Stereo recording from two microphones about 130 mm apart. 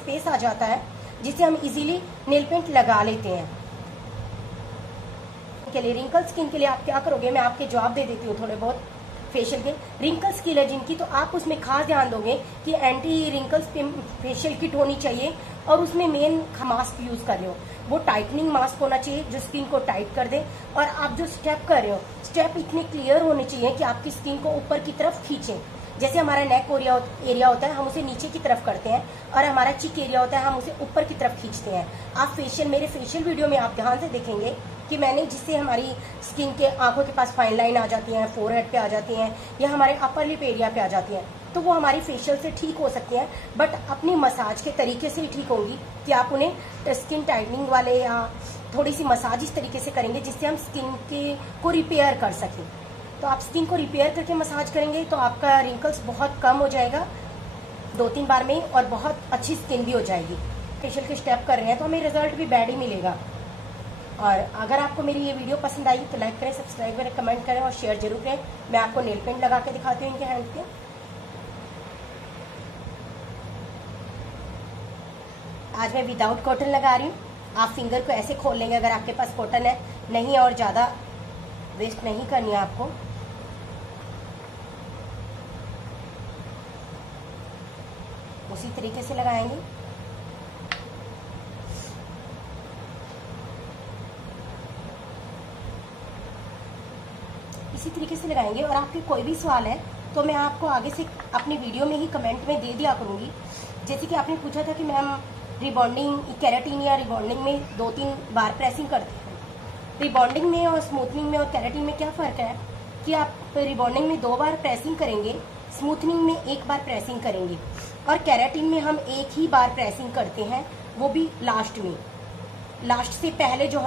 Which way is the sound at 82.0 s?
20° right (ahead or behind).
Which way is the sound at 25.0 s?
20° right (ahead or behind).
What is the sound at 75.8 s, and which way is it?
A woman's voice, 15° right (ahead or behind).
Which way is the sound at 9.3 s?
15° right (ahead or behind).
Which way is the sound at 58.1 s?
15° right (ahead or behind).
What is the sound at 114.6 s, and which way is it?
A woman's voice, 15° right (ahead or behind).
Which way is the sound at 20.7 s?
15° right (ahead or behind).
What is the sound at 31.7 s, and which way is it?
A woman's voice, 20° right (ahead or behind).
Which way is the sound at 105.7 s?
20° right (ahead or behind).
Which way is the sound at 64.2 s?
20° right (ahead or behind).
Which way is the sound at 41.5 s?
20° right (ahead or behind).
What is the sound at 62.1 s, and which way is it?
A woman's voice, 15° right (ahead or behind).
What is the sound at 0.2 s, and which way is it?
A woman's voice, 20° right (ahead or behind).